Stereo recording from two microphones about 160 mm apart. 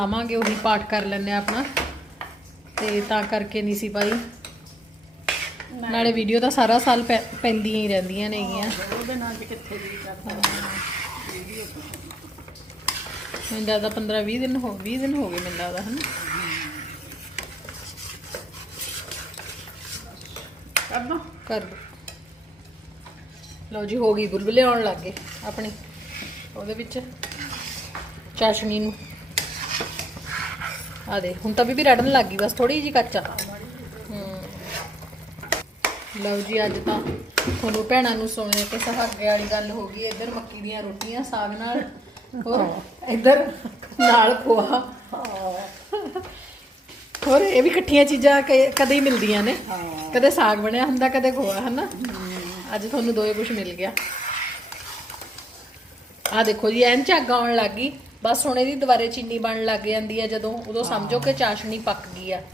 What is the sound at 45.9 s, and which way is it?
Stir, 15° right (ahead or behind).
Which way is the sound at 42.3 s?
65° right (ahead or behind).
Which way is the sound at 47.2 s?
5° right (ahead or behind).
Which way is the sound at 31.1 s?
5° right (ahead or behind).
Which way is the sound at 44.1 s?
15° right (ahead or behind).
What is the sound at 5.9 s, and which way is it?
A woman's voice, centre (ahead or behind).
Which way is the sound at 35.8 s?
15° right (ahead or behind).